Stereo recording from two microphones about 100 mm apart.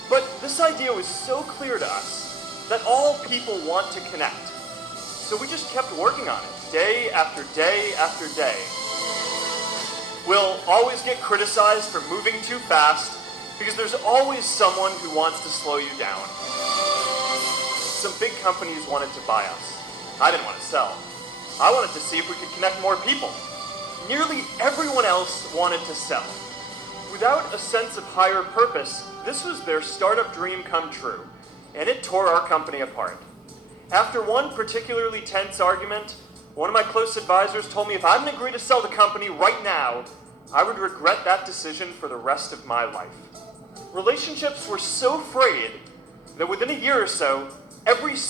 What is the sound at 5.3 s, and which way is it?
Speech, 25° left (ahead or behind).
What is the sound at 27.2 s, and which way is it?
A man's voice, 30° left (ahead or behind).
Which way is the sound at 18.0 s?
25° left (ahead or behind).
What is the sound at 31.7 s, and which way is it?
A man's voice, 20° left (ahead or behind).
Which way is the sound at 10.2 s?
25° left (ahead or behind).